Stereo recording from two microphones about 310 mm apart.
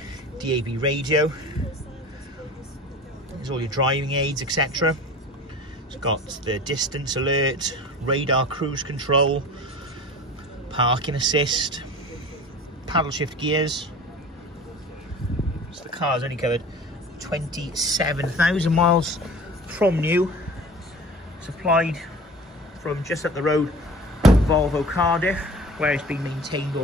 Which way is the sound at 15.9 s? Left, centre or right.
Centre.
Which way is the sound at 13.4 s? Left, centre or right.
Centre.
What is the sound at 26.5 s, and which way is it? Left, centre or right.
Speech, centre.